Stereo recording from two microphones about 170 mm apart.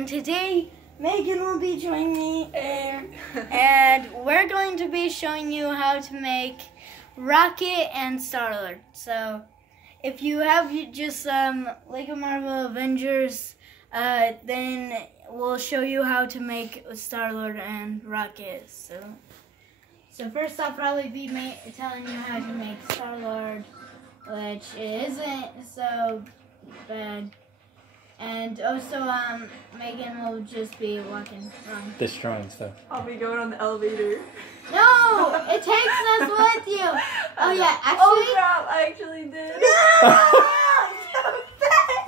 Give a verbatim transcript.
Today, Megan will be joining me, uh, and we're going to be showing you how to make Rocket and Star-Lord. So, if you have just um, Lego Marvel Avengers, uh, then we'll show you how to make Star-Lord and Rocket. So, so first I'll probably be ma telling you how to make Star-Lord, which isn't so bad. And also, um, Megan will just be walking around. Destroying stuff. I'll be going on the elevator. No! It takes us with you! Oh, yeah, actually... Oh, crap, I actually did. No!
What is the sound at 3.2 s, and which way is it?
Speech, 10° left (ahead or behind).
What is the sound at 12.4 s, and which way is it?
A woman's voice, 10° right (ahead or behind).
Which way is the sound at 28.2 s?
25° right (ahead or behind).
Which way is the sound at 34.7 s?
30° right (ahead or behind).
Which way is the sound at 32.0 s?
30° left (ahead or behind).